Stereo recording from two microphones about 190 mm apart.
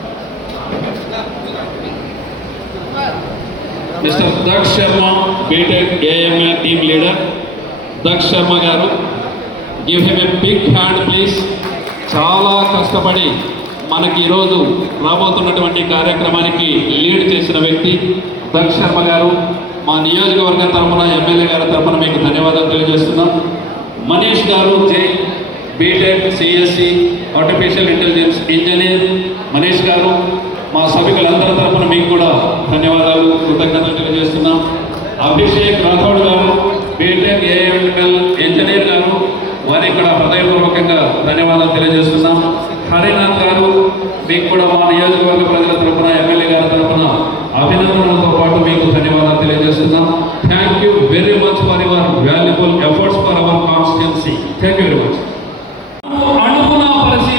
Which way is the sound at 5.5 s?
40° right (ahead or behind).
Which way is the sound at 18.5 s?
15° right (ahead or behind).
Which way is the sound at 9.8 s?
25° right (ahead or behind).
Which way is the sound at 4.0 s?
55° right (ahead or behind).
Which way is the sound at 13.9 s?
25° right (ahead or behind).